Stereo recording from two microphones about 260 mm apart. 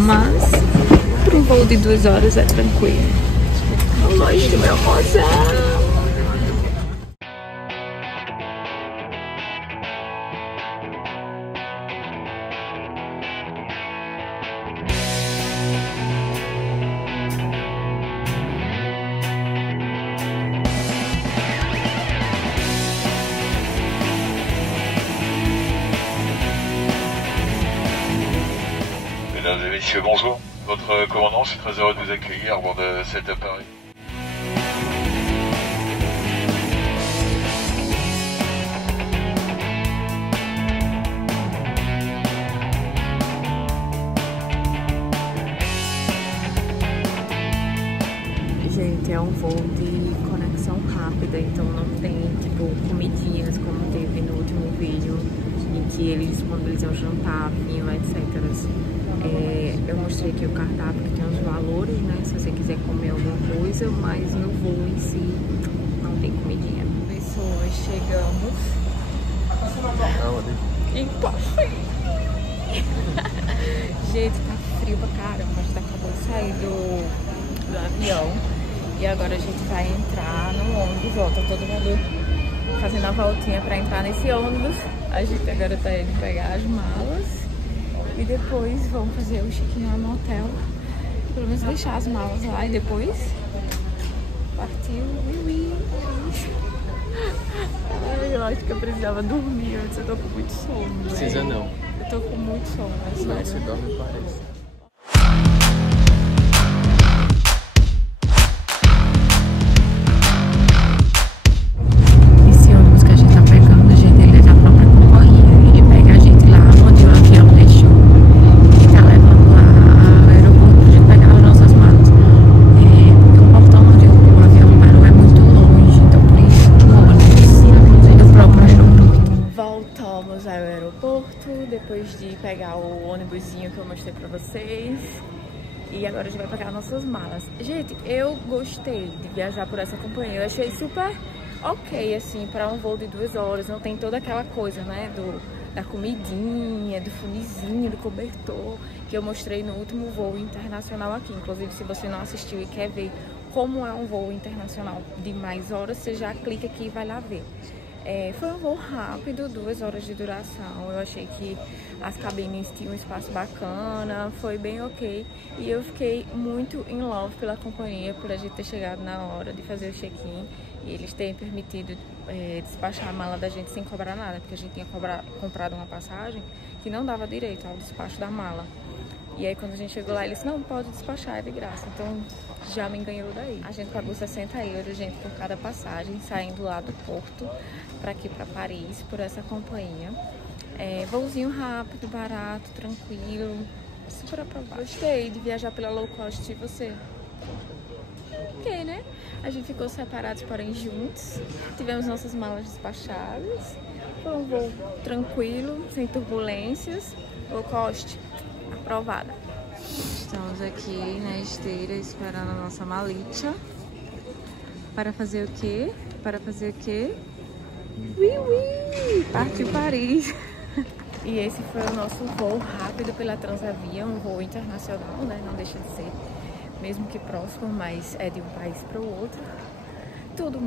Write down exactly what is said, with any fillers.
Mas para um voo de duas horas é tranquilo. Longe do meu mozão. Mesdames et messieurs, bonjour. Votre commandant, je suis très heureux de vous accueillir à bord de cet appareil. Gente, é um voo de conexão rápida, então não tem, tipo, comidinhas como teve no último vídeo, em que eles disponibilizam jantar, vinho, etcétera. É, eu mostrei aqui o cardápio que tem os valores, né, se você quiser comer alguma coisa, mas no voo em si não tem comidinha. Pessoas, chegamos em Paris. Gente, tá frio pra caramba, a gente acabou de sair do, do avião e agora a gente vai entrar no ônibus, ó, tá todo mundo fazendo a voltinha pra entrar nesse ônibus. A gente agora tá indo pegar as malas e depois vamos fazer o check-in lá no hotel, pelo menos deixar as malas lá e depois partiu. Ui, ui. Ai, eu acho que eu precisava dormir, eu tô com muito sono. Precisa não. Eu tô com muito sono, é sério. Não, você dorme, parece. Depois de pegar o ônibusinho que eu mostrei pra vocês. E agora a gente vai pegar nossas malas. Gente, eu gostei de viajar por essa companhia. Eu achei super ok, assim, pra um voo de duas horas. Não tem toda aquela coisa, né, do, da comidinha, do funezinho, do cobertor, que eu mostrei no último voo internacional aqui. Inclusive, se você não assistiu e quer ver como é um voo internacional de mais horas, você já clica aqui e vai lá ver. É, foi um voo rápido, duas horas de duração. Eu achei que as cabines tinham um espaço bacana, foi bem ok. E eu fiquei muito in love pela companhia, por a gente ter chegado na hora de fazer o check-in. E eles terem permitido é, despachar a mala da gente sem cobrar nada, porque a gente tinha cobrar, comprado uma passagem que não dava direito ao despacho da mala. E aí quando a gente chegou lá, eles não pode despachar, é de graça. Então já me ganhou daí. A gente pagou sessenta euros, gente, por cada passagem, saindo lá do Porto para aqui para Paris, por essa companhia. É, voozinho rápido, barato, tranquilo, super aprovado. Gostei de viajar pela low cost. E você? Ok, né? A gente ficou separados, porém juntos. Tivemos nossas malas despachadas. Foi um voo tranquilo, sem turbulências. Low cost, aprovada. Estamos aqui na esteira esperando a nossa malita. Para fazer o quê? Para fazer o quê? Ui, ui! Partiu Paris! E esse foi o nosso voo rápido pela Transavia, um voo internacional, né? Não deixa de ser, mesmo que próximo, mas é de um país para o outro. Tudo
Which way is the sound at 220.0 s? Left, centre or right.
Centre.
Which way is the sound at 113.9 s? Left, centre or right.
Centre.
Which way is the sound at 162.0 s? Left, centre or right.
Centre.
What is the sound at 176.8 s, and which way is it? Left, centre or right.
Speech, centre.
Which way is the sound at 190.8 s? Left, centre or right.
Centre.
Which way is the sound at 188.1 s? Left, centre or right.
Centre.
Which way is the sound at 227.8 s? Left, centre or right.
Centre.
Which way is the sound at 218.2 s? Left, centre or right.
Centre.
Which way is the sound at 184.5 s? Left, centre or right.
Centre.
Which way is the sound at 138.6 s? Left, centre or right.
Centre.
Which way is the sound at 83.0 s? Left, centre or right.
Centre.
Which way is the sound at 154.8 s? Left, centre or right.
Centre.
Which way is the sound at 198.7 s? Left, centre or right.
Centre.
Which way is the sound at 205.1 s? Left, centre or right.
Centre.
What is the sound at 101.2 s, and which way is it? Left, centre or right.
Speech, right.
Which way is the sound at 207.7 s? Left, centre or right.
Centre.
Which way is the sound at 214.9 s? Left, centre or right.
Centre.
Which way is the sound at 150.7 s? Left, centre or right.
Centre.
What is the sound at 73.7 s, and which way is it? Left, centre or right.
Speech, centre.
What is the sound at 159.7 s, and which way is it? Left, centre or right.
A woman's voice, centre.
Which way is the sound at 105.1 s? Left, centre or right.
Centre.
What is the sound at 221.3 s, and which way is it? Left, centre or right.
Speech, centre.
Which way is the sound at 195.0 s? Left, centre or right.
Centre.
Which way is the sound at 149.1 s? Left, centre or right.
Centre.